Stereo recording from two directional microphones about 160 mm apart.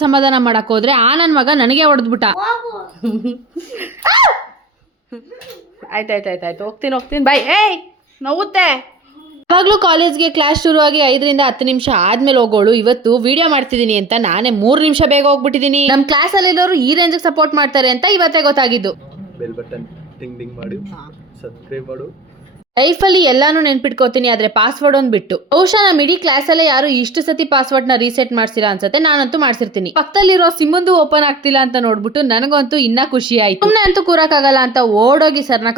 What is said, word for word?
ಸಮಾಧಾನ ಮಾಡಕ್ ಹೋದ್ರೆ ಆ ನನ್ನ ಮಗ ನನಗೆ ಹೊಡೆದ್ಬಿಟ್ಟ. ಆಯ್ತಾಯ್ತಾಯ್ತಾಯ್ತು ಹೋಗ್ತೀನಿ ಹೋಗ್ತೀನಿ ಬಾಯ್. ಏಯ್ ನೋವುತ್ತೆ. ಯಾವಾಗಲೂ ಕಾಲೇಜ್ಗೆ ಕ್ಲಾಸ್ ಶುರುವಾಗಿ ಐದರಿಂದ ಹತ್ತು ನಿಮಿಷ ಆದ್ಮೇಲೆ ಹೋಗೋಳು ಇವತ್ತು ವಿಡಿಯೋ ಮಾಡ್ತಿದ್ದೀನಿ ಅಂತ ನಾನೇ ಮೂರು ನಿಮಿಷ ಬೇಗ ಹೋಗ್ಬಿಟ್ಟಿದ್ದೀನಿ. ನಮ್ಮ ಕ್ಲಾಸಲ್ಲಿರೋರು ಈ ರೇಂಜಿಗೆ ಸಪೋರ್ಟ್ ಮಾಡ್ತಾರೆ ಅಂತ ಇವತ್ತೇ ಗೊತ್ತಾಗಿದ್ದು. ಬೆಲ್ ಬಟನ್ ಟಿಂಗ್ ಟಿಂಗ್ ಮಾಡಿ ಸಬ್ಸ್ಕ್ರೈಬ್ ಮಾಡು. ಲೈಫಲ್ಲಿ ಎಲ್ಲಾನು ನೆನ್ಪಿಟ್ಕೋತೀನಿ ಆದ್ರೆ ಪಾಸ್ವರ್ಡ್ ಒಂದು ಬಿಟ್ಟು. ಬಹುಶಃ ನಮ್ಮ ಇಡೀ ಕ್ಲಾಸಲ್ಲೇ ಯಾರು ಇಷ್ಟು ಸತಿ ಪಾಸ್ವರ್ಡ್ ನ ರೀಸೆಟ್ ಮಾಡ್ಸಿರಾ ಅನ್ಸುತ್ತೆ. ನಾನಂತೂ ಮಾಡ್ಸಿರ್ತೀನಿ. ಪಕ್ಕದಲ್ಲಿರೋ ಸಿಮ್ಮಂದು ಓಪನ್ ಆಗ್ತಿಲ್ಲ ಅಂತ ನೋಡ್ಬಿಟ್ಟು ನನಗಂತೂ ಇನ್ನ ಖುಷಿ ಆಯ್ತು. ಸುಮ್ಮನೆ ಅಂತೂ ಕೂರಕ್ಕಾಗಲ್ಲ ಅಂತ ಓಡೋಗಿ ಸರ್ನ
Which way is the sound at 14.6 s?
30° right (ahead or behind).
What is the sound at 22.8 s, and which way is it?
A woman's voice, 25° right (ahead or behind).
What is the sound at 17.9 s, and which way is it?
A woman's voice, 25° right (ahead or behind).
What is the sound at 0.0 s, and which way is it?
A woman's voice, 30° right (ahead or behind).